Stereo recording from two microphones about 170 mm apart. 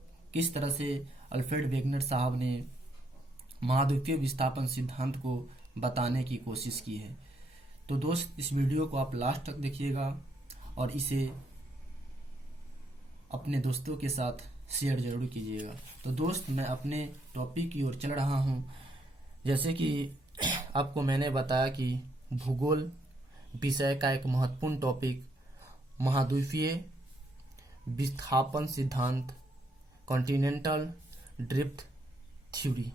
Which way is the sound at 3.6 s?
35° right (ahead or behind).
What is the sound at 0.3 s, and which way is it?
Speech, 35° right (ahead or behind).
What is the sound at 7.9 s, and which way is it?
Speech, 40° right (ahead or behind).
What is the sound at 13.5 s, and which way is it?
Speech, 35° right (ahead or behind).